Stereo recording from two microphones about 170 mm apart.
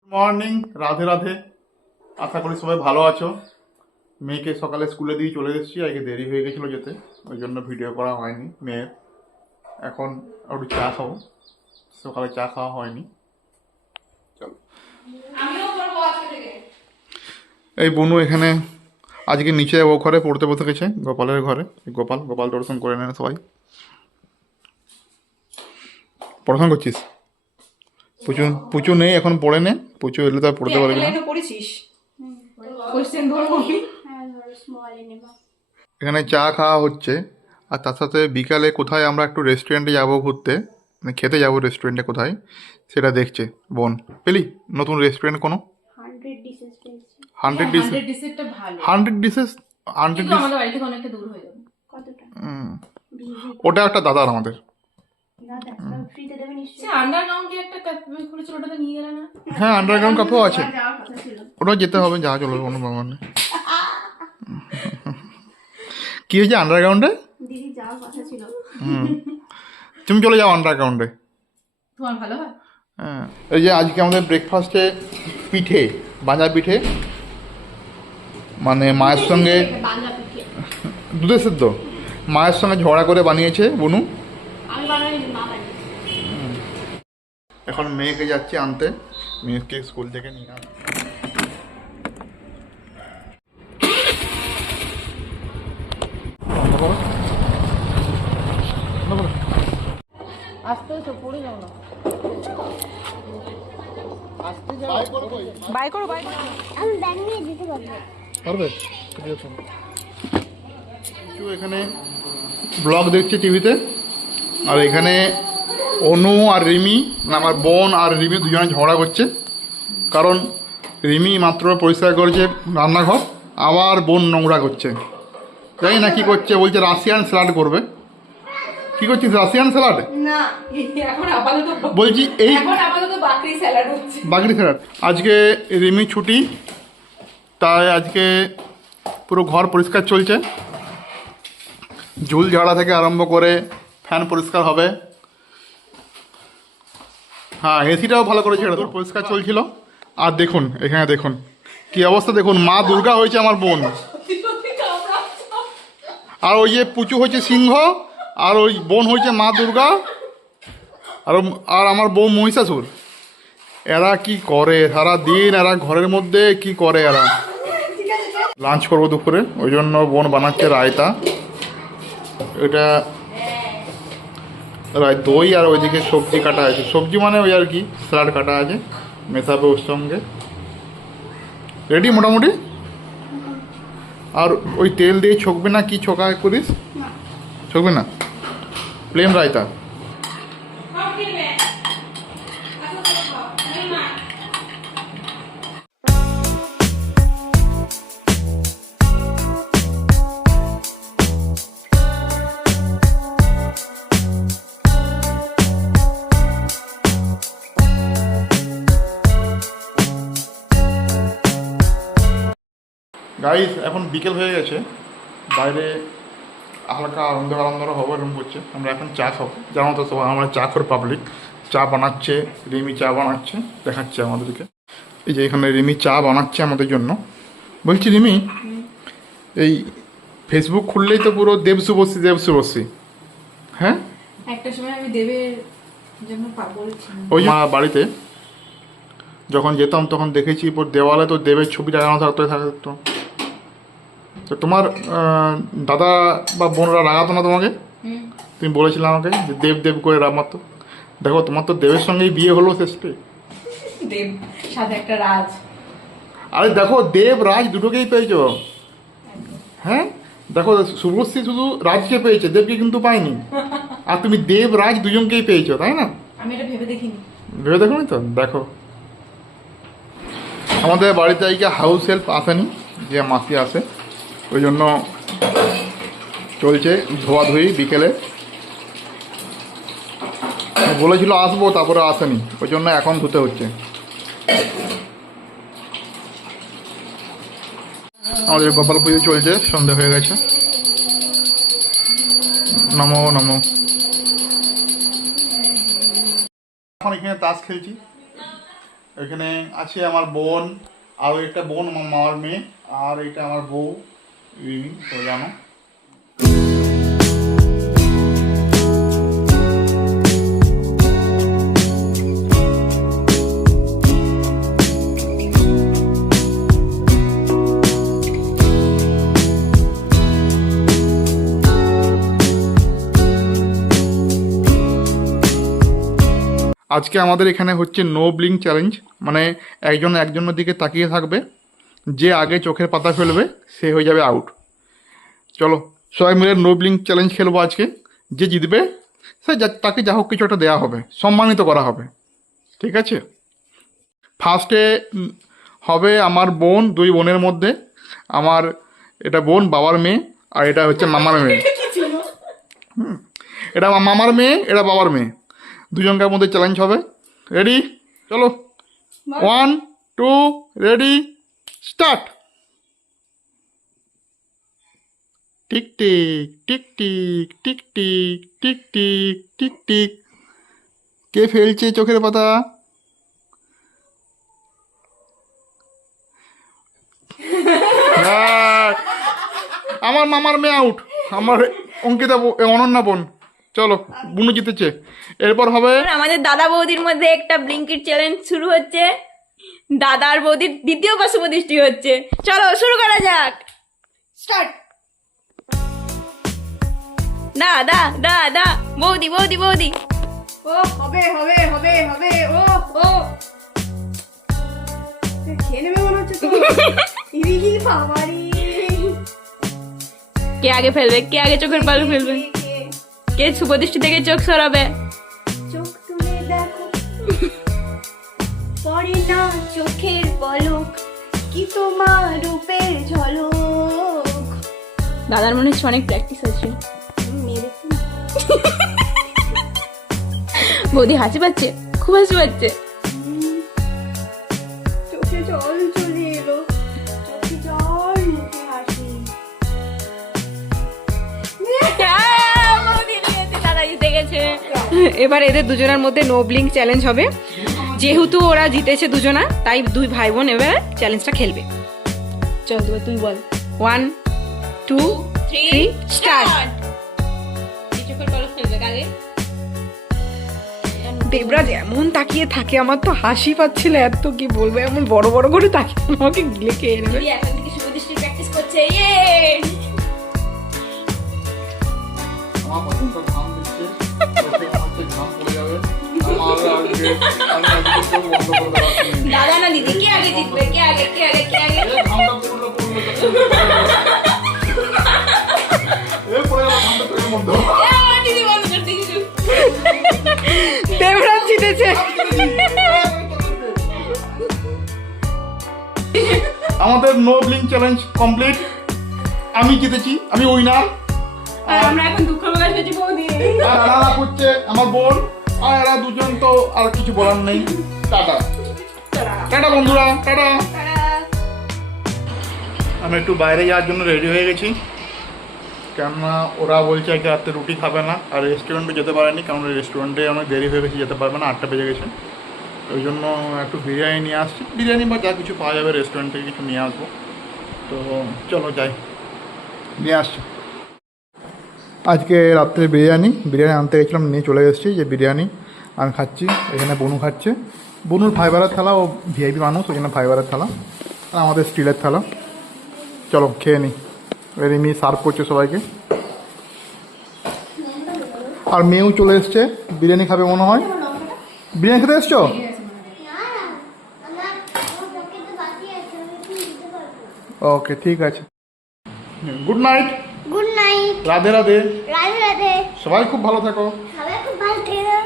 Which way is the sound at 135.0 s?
Centre (ahead or behind).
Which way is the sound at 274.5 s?
10° right (ahead or behind).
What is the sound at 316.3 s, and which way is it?
Music, centre (ahead or behind).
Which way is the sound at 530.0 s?
5° left (ahead or behind).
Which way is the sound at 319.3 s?
Centre (ahead or behind).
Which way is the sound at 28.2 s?
10° left (ahead or behind).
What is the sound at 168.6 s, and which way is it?
A man's voice, 10° left (ahead or behind).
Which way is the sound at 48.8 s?
10° right (ahead or behind).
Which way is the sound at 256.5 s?
10° right (ahead or behind).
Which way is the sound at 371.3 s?
10° right (ahead or behind).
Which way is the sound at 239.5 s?
5° right (ahead or behind).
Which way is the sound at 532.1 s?
Centre (ahead or behind).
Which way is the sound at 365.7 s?
Centre (ahead or behind).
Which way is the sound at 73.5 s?
5° left (ahead or behind).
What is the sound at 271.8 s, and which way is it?
Speech, 10° left (ahead or behind).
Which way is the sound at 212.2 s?
Centre (ahead or behind).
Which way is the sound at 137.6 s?
5° left (ahead or behind).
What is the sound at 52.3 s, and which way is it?
Speech, centre (ahead or behind).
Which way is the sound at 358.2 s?
5° right (ahead or behind).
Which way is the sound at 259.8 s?
15° right (ahead or behind).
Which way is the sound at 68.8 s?
Centre (ahead or behind).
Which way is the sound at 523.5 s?
Centre (ahead or behind).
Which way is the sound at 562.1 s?
15° left (ahead or behind).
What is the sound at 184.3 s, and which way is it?
A man's voice, centre (ahead or behind).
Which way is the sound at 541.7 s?
10° right (ahead or behind).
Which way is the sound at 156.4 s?
Centre (ahead or behind).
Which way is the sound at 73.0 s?
10° right (ahead or behind).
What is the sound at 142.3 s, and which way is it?
A man's voice, 10° left (ahead or behind).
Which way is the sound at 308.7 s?
Centre (ahead or behind).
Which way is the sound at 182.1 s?
15° left (ahead or behind).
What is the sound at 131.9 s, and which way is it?
A man's voice, centre (ahead or behind).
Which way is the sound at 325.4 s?
Centre (ahead or behind).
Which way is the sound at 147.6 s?
Centre (ahead or behind).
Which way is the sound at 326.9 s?
5° left (ahead or behind).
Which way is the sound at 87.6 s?
Centre (ahead or behind).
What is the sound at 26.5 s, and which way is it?
Speech, 5° left (ahead or behind).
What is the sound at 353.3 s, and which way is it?
Speech, centre (ahead or behind).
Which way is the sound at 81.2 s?
5° right (ahead or behind).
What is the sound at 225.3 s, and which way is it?
Speech, 5° left (ahead or behind).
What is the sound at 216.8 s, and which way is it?
Speech, centre (ahead or behind).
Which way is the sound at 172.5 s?
5° right (ahead or behind).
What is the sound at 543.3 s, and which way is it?
A man's voice, centre (ahead or behind).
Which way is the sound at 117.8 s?
Centre (ahead or behind).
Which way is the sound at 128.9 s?
10° right (ahead or behind).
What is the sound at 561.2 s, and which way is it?
Speech, 5° right (ahead or behind).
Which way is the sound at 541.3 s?
35° right (ahead or behind).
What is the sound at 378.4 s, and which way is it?
Sheep, centre (ahead or behind).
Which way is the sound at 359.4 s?
Centre (ahead or behind).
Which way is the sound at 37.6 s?
Centre (ahead or behind).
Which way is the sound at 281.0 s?
10° right (ahead or behind).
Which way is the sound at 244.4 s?
Centre (ahead or behind).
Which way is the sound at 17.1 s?
5° left (ahead or behind).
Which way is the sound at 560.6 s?
15° left (ahead or behind).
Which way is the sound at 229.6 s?
Centre (ahead or behind).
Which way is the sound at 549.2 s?
10° left (ahead or behind).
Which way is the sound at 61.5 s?
5° left (ahead or behind).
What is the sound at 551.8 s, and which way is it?
Speech, 15° left (ahead or behind).